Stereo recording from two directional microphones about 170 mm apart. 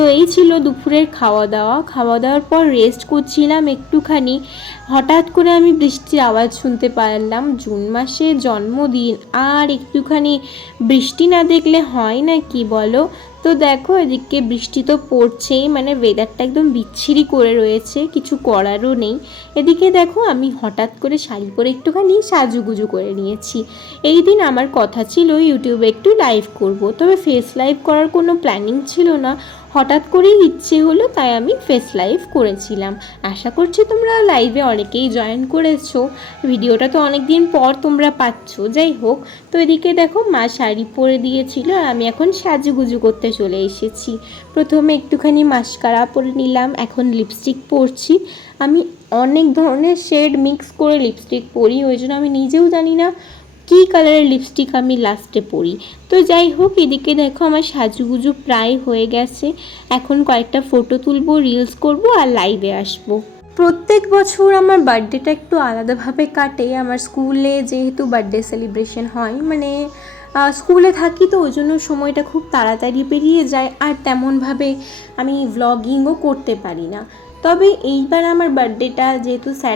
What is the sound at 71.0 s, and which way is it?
A woman's voice, 35° left (ahead or behind).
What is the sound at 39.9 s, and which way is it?
A woman's voice, 30° left (ahead or behind).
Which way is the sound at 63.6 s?
15° left (ahead or behind).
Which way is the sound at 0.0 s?
30° left (ahead or behind).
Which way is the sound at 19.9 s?
30° left (ahead or behind).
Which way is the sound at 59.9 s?
30° left (ahead or behind).